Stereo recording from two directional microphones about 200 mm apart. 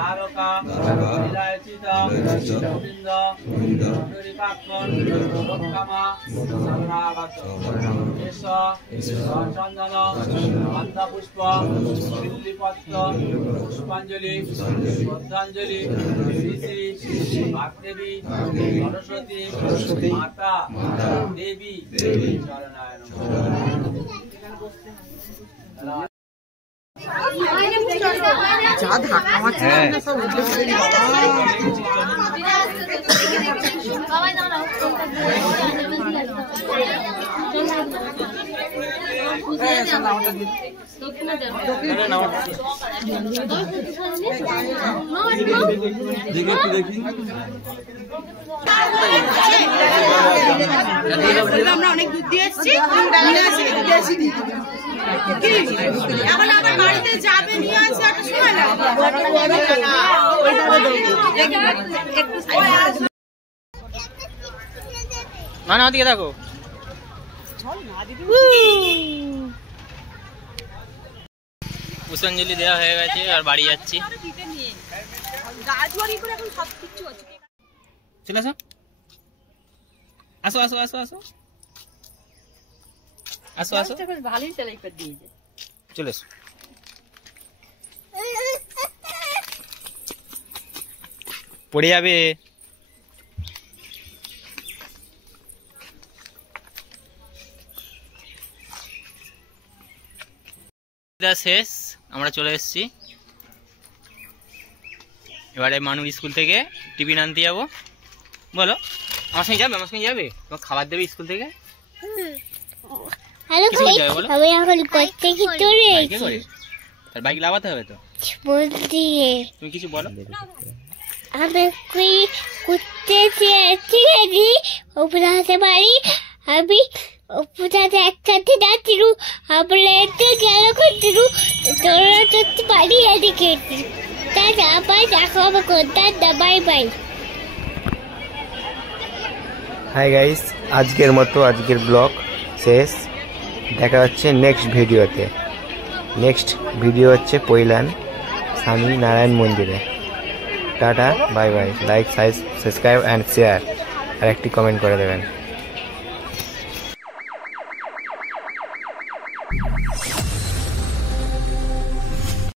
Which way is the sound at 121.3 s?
35° right (ahead or behind).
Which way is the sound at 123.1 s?
30° right (ahead or behind).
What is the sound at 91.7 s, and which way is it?
Speech, 5° left (ahead or behind).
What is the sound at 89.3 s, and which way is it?
Chicken, 20° right (ahead or behind).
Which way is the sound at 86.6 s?
Centre (ahead or behind).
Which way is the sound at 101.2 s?
Centre (ahead or behind).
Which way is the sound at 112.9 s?
30° right (ahead or behind).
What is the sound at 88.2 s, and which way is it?
Baby cry, 40° right (ahead or behind).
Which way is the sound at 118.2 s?
30° right (ahead or behind).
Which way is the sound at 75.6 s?
10° right (ahead or behind).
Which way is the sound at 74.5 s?
10° right (ahead or behind).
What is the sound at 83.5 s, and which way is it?
Speech, 35° right (ahead or behind).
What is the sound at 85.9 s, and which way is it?
Speech, 10° left (ahead or behind).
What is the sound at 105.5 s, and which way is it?
Speech, 5° left (ahead or behind).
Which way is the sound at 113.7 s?
25° right (ahead or behind).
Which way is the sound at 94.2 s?
25° right (ahead or behind).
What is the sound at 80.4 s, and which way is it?
A man's voice, 40° right (ahead or behind).